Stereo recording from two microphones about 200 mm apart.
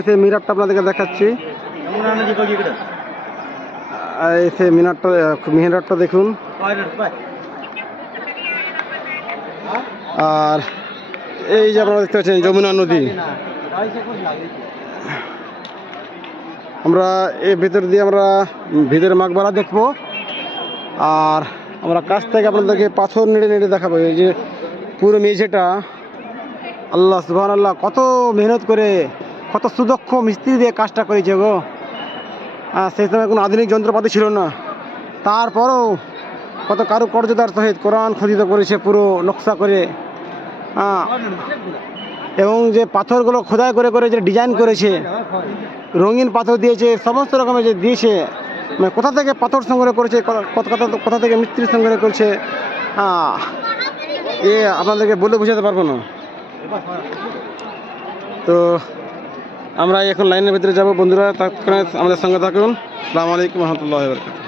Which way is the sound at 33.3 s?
15° right (ahead or behind).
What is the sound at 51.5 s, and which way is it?
A man's voice, 15° right (ahead or behind).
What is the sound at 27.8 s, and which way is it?
Speech, centre (ahead or behind).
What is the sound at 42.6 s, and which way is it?
Speech, 15° right (ahead or behind).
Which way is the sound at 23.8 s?
5° right (ahead or behind).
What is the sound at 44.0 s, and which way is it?
A man's voice, 15° right (ahead or behind).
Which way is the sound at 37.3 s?
20° right (ahead or behind).